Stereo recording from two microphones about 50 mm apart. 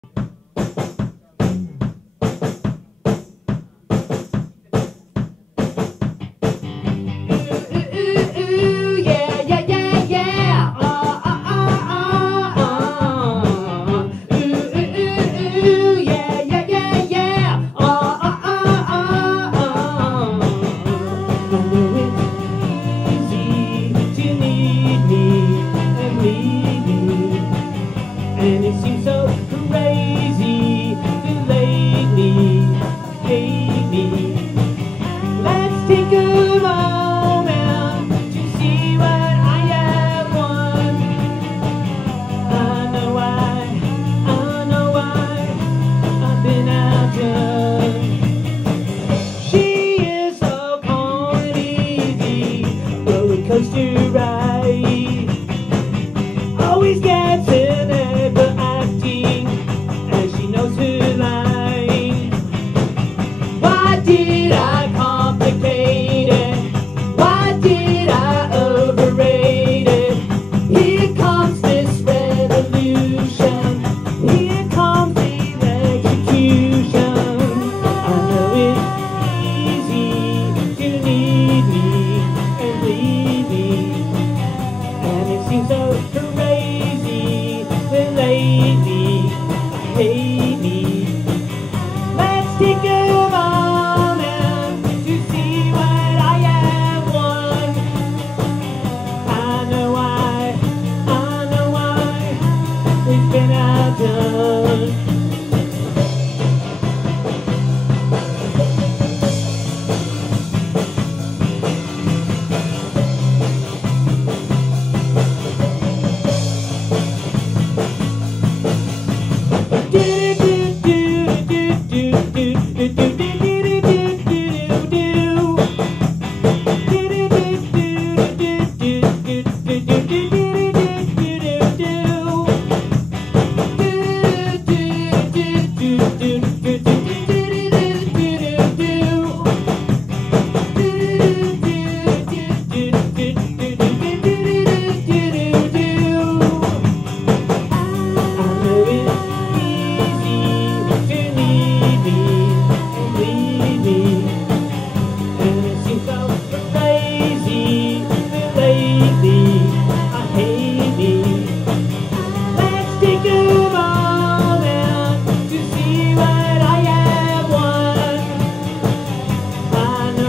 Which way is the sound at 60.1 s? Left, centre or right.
Centre.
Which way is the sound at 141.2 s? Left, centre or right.
Centre.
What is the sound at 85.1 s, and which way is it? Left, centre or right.
Music, centre.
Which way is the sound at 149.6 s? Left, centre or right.
Centre.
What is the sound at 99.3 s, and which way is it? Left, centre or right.
Music, centre.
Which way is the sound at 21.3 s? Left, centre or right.
Centre.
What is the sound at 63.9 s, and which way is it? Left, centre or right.
Music, centre.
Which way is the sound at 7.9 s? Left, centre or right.
Left.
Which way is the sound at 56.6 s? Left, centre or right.
Centre.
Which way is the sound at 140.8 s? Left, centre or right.
Left.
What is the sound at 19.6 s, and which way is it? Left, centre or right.
Music, centre.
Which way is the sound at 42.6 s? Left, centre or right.
Centre.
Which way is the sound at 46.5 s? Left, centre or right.
Centre.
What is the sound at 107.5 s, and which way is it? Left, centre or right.
Music, centre.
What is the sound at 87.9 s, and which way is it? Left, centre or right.
Music, centre.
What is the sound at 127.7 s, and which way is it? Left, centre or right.
Music, centre.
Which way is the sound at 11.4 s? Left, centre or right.
Left.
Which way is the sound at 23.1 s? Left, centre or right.
Centre.